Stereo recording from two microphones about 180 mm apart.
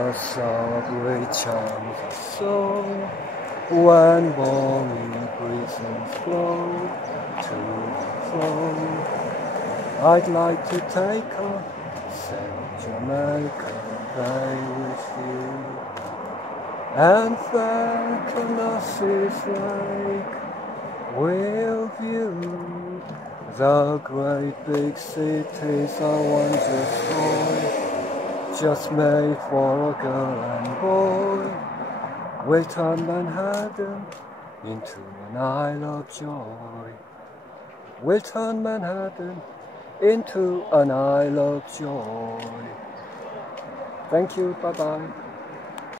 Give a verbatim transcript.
少归长松，万梦归心flow to the flow. I'd like to take a sail Jamaica Bay with you, and thank Colossus Lake will view the great big cities I once destroyed, just made for a girl and boy. We turned Manhattan into an isle of joy. We turned Manhattan into an isle of joy. Thank you, bye bye.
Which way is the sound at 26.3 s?
65° left (ahead or behind).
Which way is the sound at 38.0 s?
15° left (ahead or behind).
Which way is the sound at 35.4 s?
10° left (ahead or behind).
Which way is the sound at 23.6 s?
15° left (ahead or behind).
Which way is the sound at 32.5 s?
15° left (ahead or behind).